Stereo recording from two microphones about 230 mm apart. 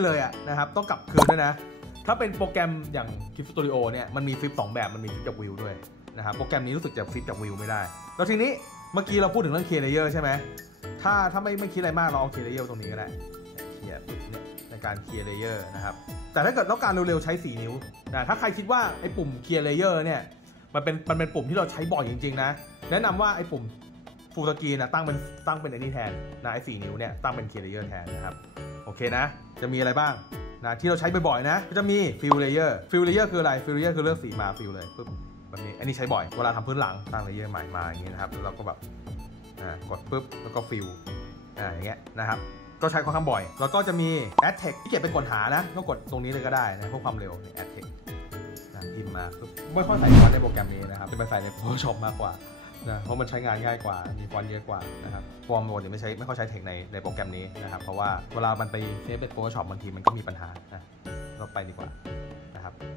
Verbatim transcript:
เลยอะนะครับต้องกลับคืนด้วยนะถ้าเป็นโปรแกรมอย่าง Clip Studio เนี่ยมันมีฟลิปสองแบบมันมีฟลิปจากวิวด้วยนะครับโปรแกรมนี้รู้สึกจะฟลิปจากวิวไม่ได้แล้วทีนี้เมื่อกี้เราพูดถึงเรื่อง K-Layer ใช่ไหมถ้าถ้าไม่ไม่คิดอะไรมากเราเอา K-Layer ตรงนี้ก็ได้เคลียร์ปุ๊บเนี่ยในการ K-Layer นะครับแต่ถ้าเกิดต้องการเร็วๆใช้สี่นิ้วนะถ้าใครคิดว่าไอ้ปุ่ม K-Layer เนี่ยมันเป็นมันเป็นปุ่มที่เราใช้บ่อยจริงๆนะแนะนำว่าไอ้ปุ่ม Full Screen นะตั้งเป็นตั้งเป็นไอ้นี่แทนนะไอ้สี่นิ้วเนี่ยตั้งเป็น K-Layer แทนนะครับโอเคนะจะมีอะไรบ้างนะที่เราใช้บ่อยๆนะก็จะมี Fill Layer Fill Layer คืออะไร Fill Layer คือเลือกสีมา Fill เลยปุ๊บแบบนี้อันนี้ใช้บ่อยเวลาทำพื้นหลังตั้ง Layer ใหม่มาอย่างนี้นะครับแล้วเราก็แบบกดปุ๊บแล้วก็ Fill อ่าอย่างเงี้ยนะครับก็ใช้ค่อนข้างบ่อยแล้วก็จะมี Add Text ที่เก็บเป็นกดหานะก็กดตรงนี้เลยก็ได้นะเพื่อความเร็วใน Add Text นะพิมพ์มาปุ๊บไม่ค่อยใส่ฟอนต์ในโปรแกรมนี้นะครับจะไปใส่ใน Photoshop มากกว่านะเพราะมันใช้งานง่ายกว่ามีฟอนต์เยอะกว่านะครับฟอร์มโดยไม่ใช้ไม่ค่อยใช้เทคในในโปรแกรมนี้นะครับเพราะว่าเวลามันไปเซฟเป็น Photoshop บางทีมันก็มีปัญหานะก็ไปดีกว่านะครับ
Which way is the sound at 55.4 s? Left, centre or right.
Centre.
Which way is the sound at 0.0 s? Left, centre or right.
Centre.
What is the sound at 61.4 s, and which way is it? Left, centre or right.
Speech, centre.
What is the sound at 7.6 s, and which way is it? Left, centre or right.
Speech, centre.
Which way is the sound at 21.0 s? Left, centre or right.
Centre.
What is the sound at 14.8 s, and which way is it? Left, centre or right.
Speech, centre.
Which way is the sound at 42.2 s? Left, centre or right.
Centre.